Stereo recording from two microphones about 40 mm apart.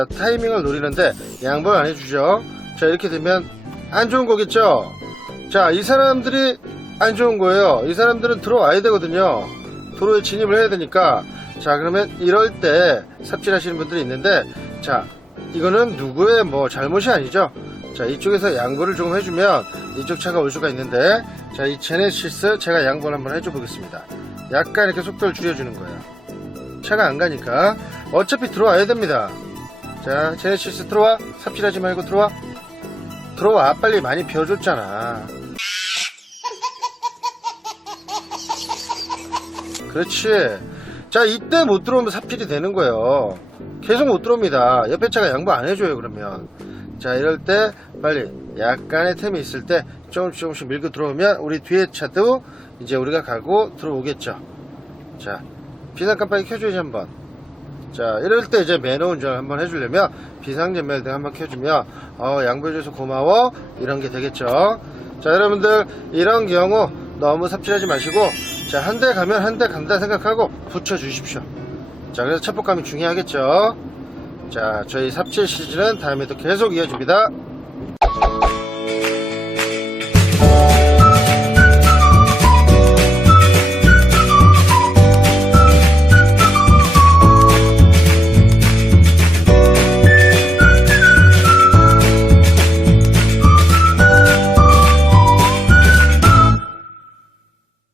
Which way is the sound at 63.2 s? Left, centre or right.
Right.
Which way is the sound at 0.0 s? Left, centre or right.
Centre.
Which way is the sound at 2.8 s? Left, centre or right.
Centre.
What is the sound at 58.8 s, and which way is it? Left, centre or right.
Speech, centre.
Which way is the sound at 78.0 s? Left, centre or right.
Centre.